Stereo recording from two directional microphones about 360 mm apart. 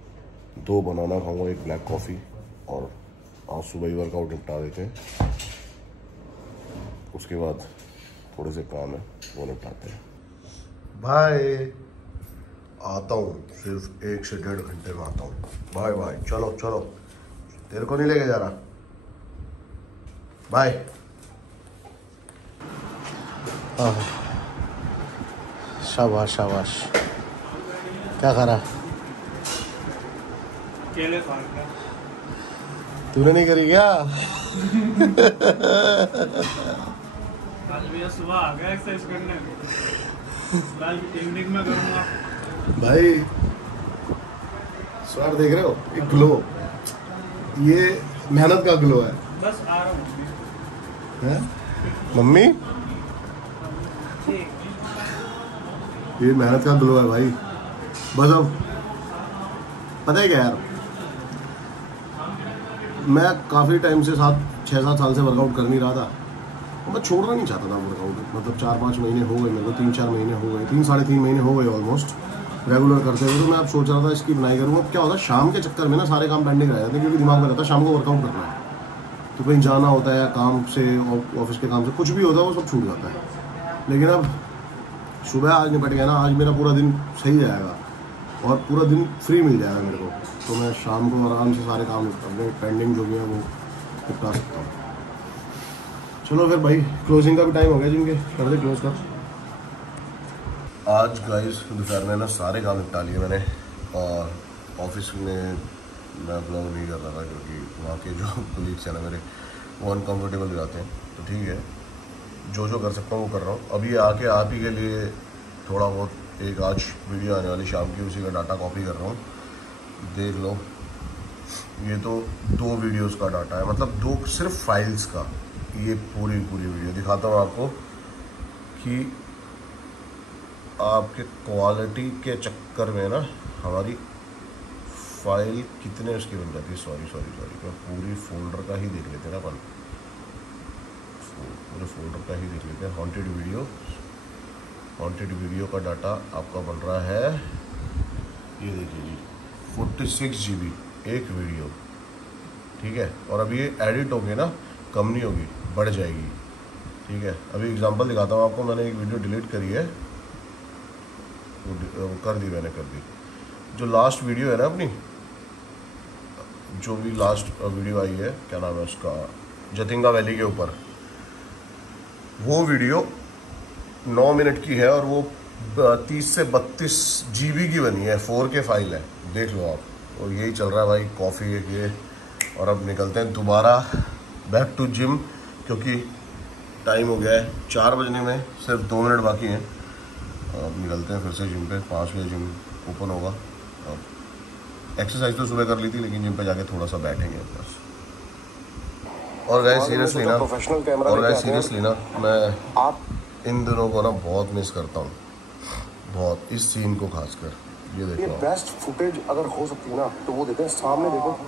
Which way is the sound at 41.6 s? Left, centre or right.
Centre.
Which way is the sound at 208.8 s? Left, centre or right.
Centre.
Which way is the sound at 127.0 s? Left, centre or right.
Centre.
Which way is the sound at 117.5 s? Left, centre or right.
Centre.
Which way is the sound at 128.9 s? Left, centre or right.
Centre.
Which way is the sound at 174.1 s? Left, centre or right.
Centre.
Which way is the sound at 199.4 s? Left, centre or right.
Centre.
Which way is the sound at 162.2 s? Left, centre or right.
Centre.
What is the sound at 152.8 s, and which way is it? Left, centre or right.
A man's voice, centre.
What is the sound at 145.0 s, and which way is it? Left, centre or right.
A man's voice, centre.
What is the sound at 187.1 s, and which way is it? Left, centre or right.
Speech, centre.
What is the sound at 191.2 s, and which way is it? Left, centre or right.
Speech, centre.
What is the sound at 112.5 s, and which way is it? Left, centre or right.
A man's voice, centre.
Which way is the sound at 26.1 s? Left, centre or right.
Centre.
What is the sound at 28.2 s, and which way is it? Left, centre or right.
Speech, centre.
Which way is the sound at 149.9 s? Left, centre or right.
Centre.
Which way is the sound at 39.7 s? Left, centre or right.
Right.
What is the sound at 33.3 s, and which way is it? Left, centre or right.
Speech, centre.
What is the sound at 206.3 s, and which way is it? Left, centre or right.
Speech, centre.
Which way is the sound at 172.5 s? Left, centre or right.
Centre.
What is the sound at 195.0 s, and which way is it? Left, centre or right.
Speech, centre.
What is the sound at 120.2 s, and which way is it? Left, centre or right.
A man's voice, centre.